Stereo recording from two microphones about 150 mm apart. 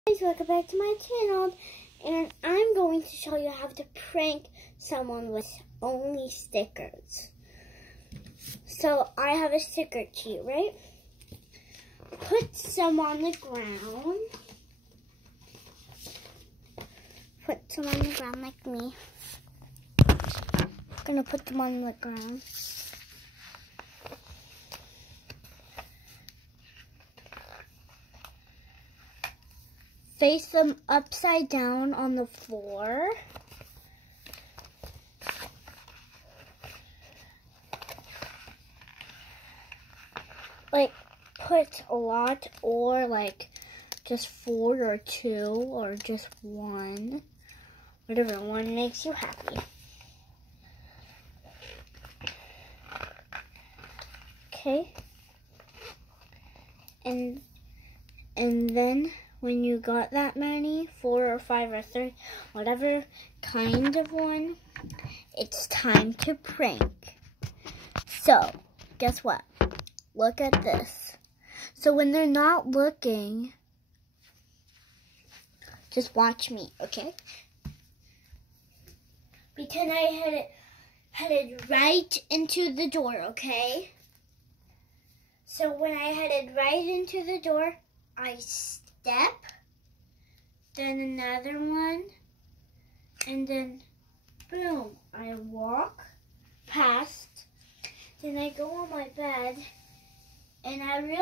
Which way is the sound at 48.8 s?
15° left (ahead or behind).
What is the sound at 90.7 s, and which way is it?
Child singing, 80° left.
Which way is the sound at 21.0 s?
25° left (ahead or behind).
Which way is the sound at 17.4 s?
10° right (ahead or behind).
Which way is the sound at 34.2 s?
15° right (ahead or behind).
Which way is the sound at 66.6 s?
10° left (ahead or behind).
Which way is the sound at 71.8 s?
25° left (ahead or behind).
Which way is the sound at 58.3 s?
25° left (ahead or behind).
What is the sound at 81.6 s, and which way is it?
A woman's voice, 50° left (ahead or behind).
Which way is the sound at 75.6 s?
30° left (ahead or behind).